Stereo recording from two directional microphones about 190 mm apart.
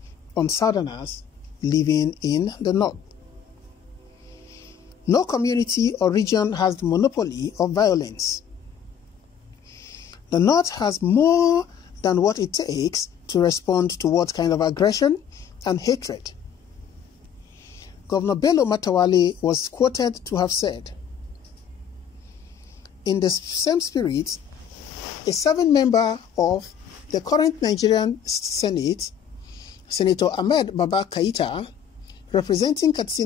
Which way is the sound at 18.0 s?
15° left (ahead or behind).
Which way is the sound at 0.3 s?
15° left (ahead or behind).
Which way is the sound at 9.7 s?
15° left (ahead or behind).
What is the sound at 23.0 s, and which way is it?
Speech, 20° left (ahead or behind).